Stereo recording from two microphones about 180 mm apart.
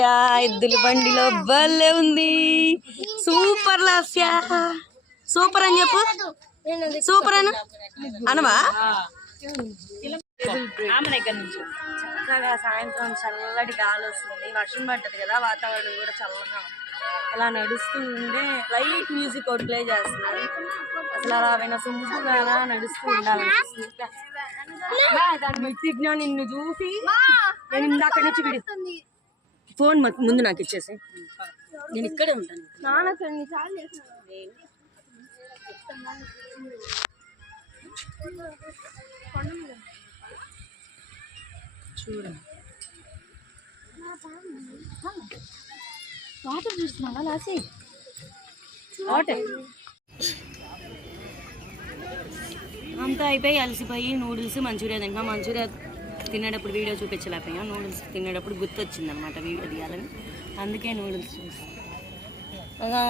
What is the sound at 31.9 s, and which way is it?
Speech, 30° right (ahead or behind).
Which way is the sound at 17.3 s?
10° right (ahead or behind).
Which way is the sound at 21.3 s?
20° right (ahead or behind).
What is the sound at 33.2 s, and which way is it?
A woman's voice, 50° right (ahead or behind).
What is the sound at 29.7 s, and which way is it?
Speech, 90° right.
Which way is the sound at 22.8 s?
10° right (ahead or behind).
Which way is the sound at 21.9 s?
10° right (ahead or behind).